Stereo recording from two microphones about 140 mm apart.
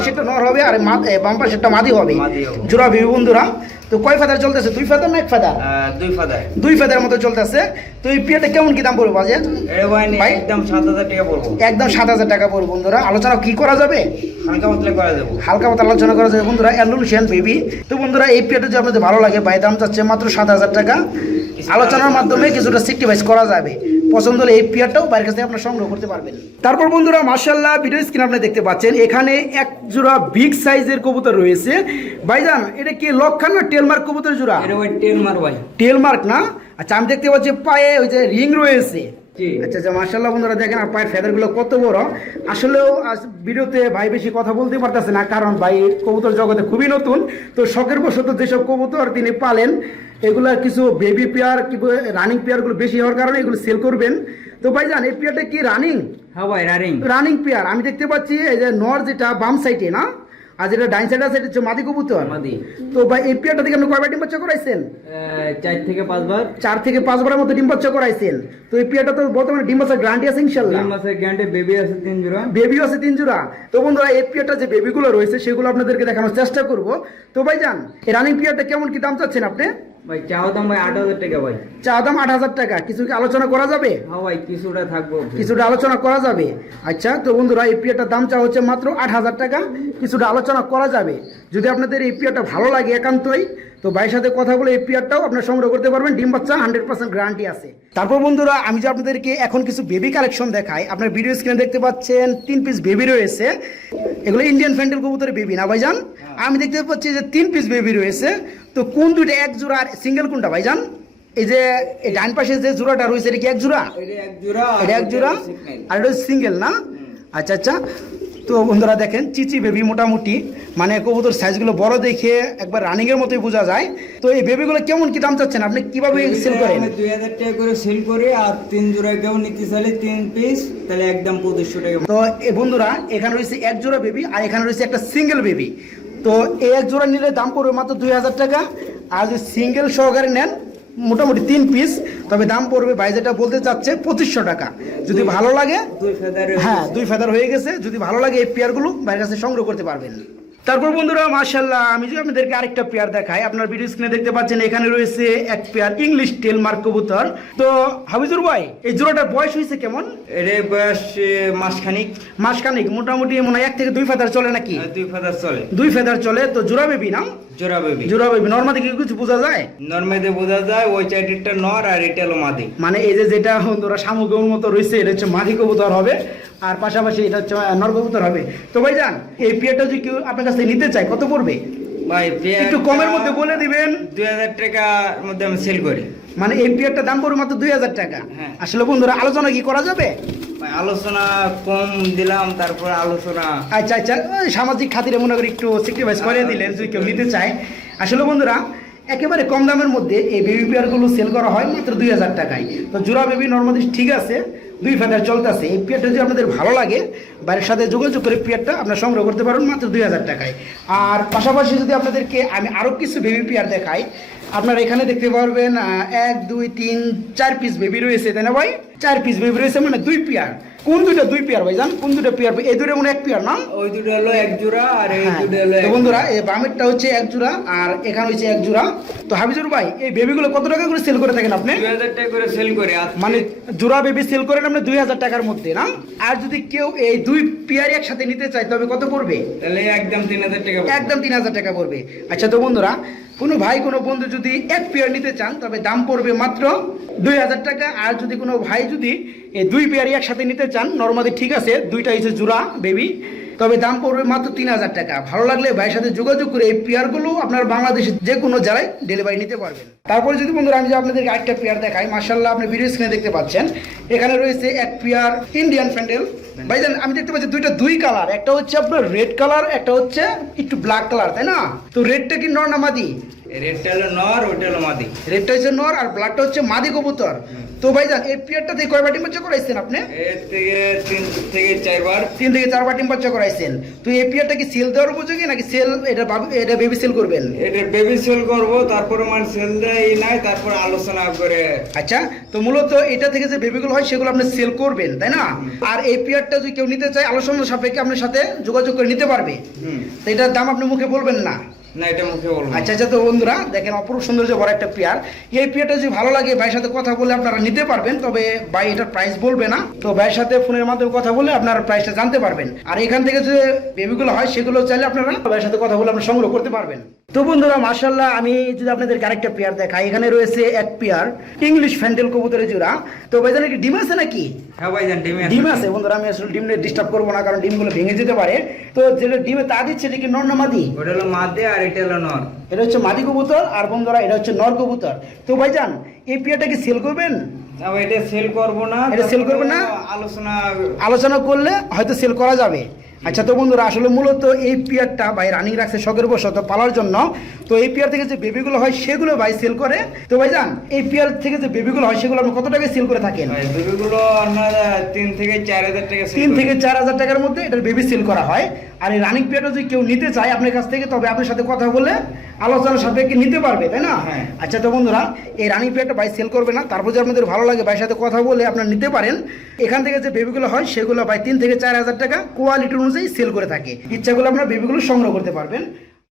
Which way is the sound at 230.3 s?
Centre (ahead or behind).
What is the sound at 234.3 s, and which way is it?
A man's voice, 5° left (ahead or behind).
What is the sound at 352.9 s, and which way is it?
Speech, 5° left (ahead or behind).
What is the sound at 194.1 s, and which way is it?
A man's voice, centre (ahead or behind).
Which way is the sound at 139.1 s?
10° left (ahead or behind).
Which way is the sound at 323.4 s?
10° left (ahead or behind).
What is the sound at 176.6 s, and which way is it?
A man's voice, 20° left (ahead or behind).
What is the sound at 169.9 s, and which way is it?
A man's voice, 35° right (ahead or behind).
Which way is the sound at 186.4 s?
5° left (ahead or behind).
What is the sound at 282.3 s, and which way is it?
A man's voice, 5° right (ahead or behind).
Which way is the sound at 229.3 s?
10° right (ahead or behind).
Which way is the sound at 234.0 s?
15° right (ahead or behind).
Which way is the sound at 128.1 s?
45° left (ahead or behind).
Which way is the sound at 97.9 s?
Centre (ahead or behind).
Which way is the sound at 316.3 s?
5° right (ahead or behind).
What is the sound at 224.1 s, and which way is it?
Speech, 90° right.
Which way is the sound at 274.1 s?
70° right (ahead or behind).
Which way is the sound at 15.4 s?
5° left (ahead or behind).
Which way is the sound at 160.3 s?
40° right (ahead or behind).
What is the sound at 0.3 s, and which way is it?
A man's voice, 5° left (ahead or behind).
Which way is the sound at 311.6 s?
5° left (ahead or behind).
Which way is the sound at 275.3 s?
Centre (ahead or behind).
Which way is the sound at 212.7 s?
5° right (ahead or behind).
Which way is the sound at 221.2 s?
20° right (ahead or behind).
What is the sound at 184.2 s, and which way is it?
A man's voice, 50° right (ahead or behind).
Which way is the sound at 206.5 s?
Centre (ahead or behind).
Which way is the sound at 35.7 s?
10° left (ahead or behind).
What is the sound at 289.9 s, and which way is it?
Speech, 70° right (ahead or behind).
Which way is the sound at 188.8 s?
5° right (ahead or behind).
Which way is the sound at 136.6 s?
15° left (ahead or behind).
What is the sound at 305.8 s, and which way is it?
A man's voice, centre (ahead or behind).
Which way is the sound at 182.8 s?
5° right (ahead or behind).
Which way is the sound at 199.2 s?
15° left (ahead or behind).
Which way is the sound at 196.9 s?
Centre (ahead or behind).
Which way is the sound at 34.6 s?
75° left (ahead or behind).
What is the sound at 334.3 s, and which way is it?
A man's voice, 10° left (ahead or behind).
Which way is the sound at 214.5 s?
Centre (ahead or behind).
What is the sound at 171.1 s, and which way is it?
A man's voice, 50° right (ahead or behind).